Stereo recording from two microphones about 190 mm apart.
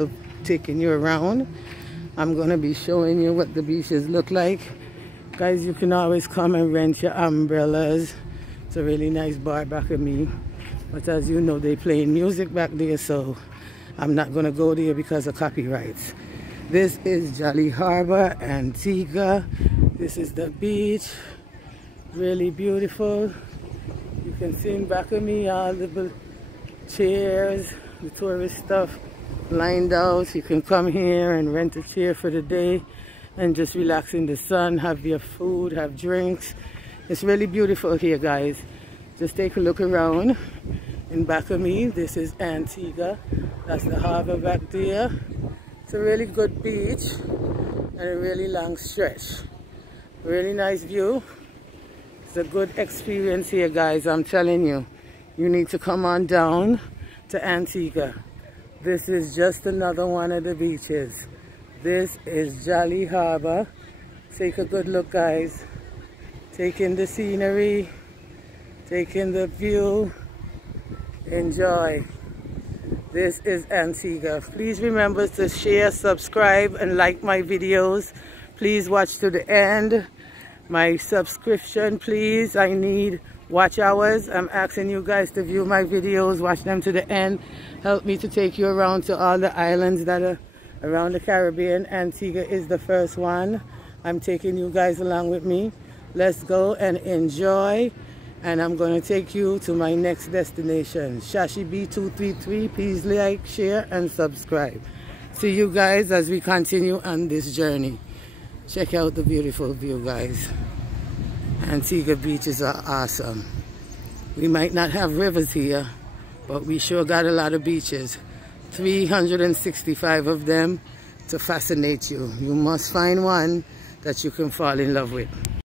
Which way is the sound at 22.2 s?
5° left (ahead or behind).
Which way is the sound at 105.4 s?
5° right (ahead or behind).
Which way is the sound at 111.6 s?
10° right (ahead or behind).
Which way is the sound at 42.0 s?
Centre (ahead or behind).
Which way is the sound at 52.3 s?
10° left (ahead or behind).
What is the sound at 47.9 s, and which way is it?
Speech, 15° right (ahead or behind).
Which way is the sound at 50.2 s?
10° right (ahead or behind).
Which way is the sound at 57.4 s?
10° right (ahead or behind).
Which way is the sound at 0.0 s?
5° left (ahead or behind).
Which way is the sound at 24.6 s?
10° left (ahead or behind).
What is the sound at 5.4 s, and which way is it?
Speech, 10° left (ahead or behind).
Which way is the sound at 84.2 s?
5° right (ahead or behind).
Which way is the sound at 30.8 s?
10° left (ahead or behind).